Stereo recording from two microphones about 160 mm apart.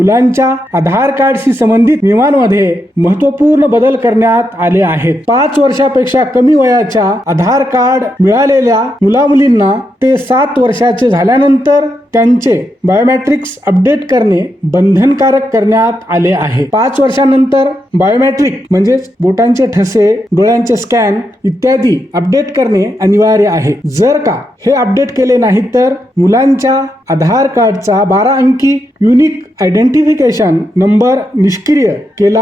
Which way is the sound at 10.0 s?
15° right (ahead or behind).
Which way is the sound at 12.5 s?
15° right (ahead or behind).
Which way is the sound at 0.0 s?
15° right (ahead or behind).